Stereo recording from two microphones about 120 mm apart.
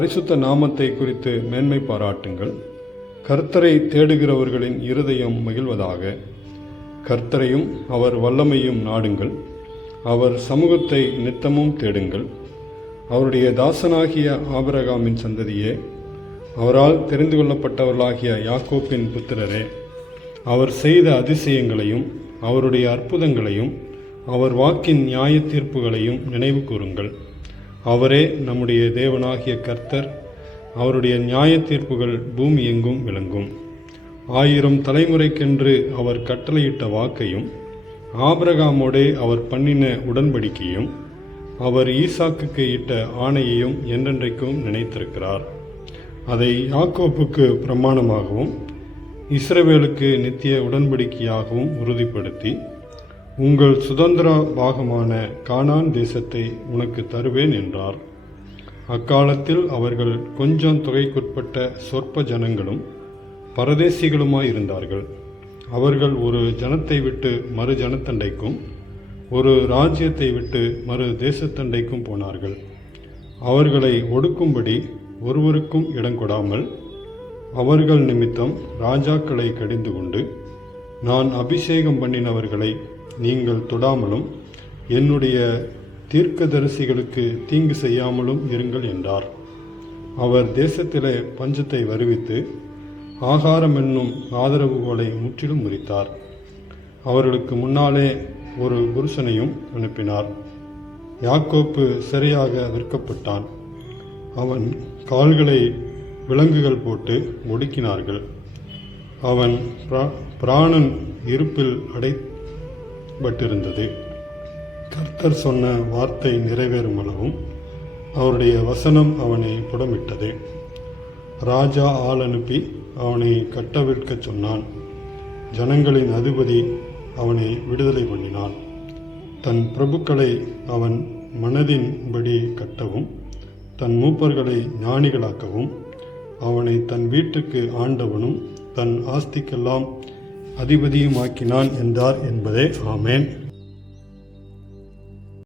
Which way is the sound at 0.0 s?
15° left (ahead or behind).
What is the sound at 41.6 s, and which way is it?
A man's voice, 5° left (ahead or behind).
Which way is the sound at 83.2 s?
20° left (ahead or behind).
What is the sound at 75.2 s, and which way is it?
A man's voice, 20° left (ahead or behind).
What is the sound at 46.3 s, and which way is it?
A man's voice, 10° left (ahead or behind).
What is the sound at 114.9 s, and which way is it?
A man's voice, 25° left (ahead or behind).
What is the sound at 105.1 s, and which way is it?
A man's voice, 25° left (ahead or behind).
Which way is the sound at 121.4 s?
25° left (ahead or behind).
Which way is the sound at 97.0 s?
20° left (ahead or behind).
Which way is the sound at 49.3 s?
10° left (ahead or behind).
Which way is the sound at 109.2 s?
25° left (ahead or behind).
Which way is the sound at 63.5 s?
10° left (ahead or behind).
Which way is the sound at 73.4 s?
15° left (ahead or behind).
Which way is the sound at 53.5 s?
15° left (ahead or behind).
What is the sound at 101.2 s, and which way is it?
A man's voice, 25° left (ahead or behind).